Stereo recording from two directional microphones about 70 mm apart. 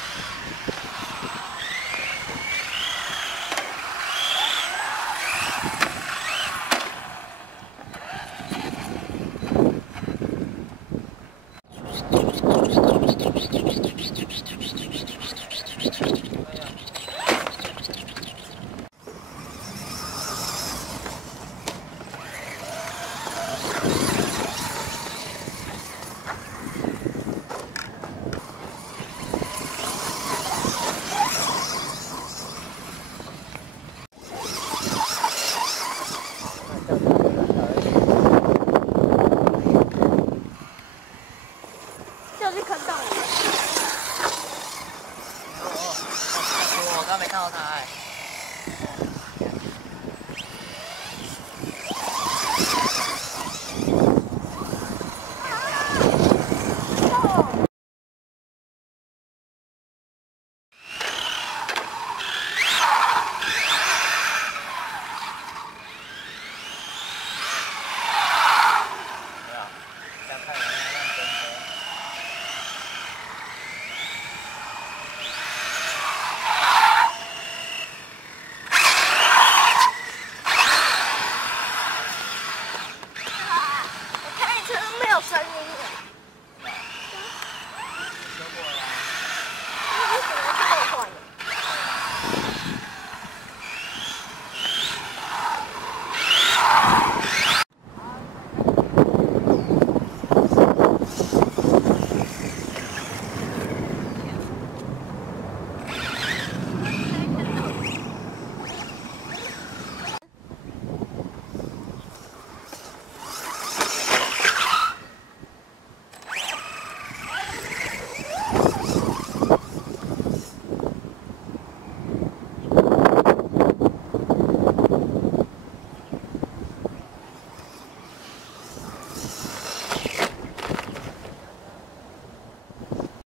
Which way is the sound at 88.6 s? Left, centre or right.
Centre.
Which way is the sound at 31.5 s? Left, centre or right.
Left.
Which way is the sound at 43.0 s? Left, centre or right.
Right.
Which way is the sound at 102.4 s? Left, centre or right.
Centre.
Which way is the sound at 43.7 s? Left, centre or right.
Right.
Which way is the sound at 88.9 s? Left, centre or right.
Centre.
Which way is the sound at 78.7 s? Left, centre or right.
Centre.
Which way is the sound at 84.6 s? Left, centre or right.
Centre.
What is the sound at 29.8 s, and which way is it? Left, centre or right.
Vehicle, centre.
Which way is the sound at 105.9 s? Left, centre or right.
Centre.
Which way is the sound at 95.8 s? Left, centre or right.
Centre.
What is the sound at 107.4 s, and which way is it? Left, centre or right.
Vehicle, left.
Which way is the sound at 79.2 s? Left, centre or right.
Left.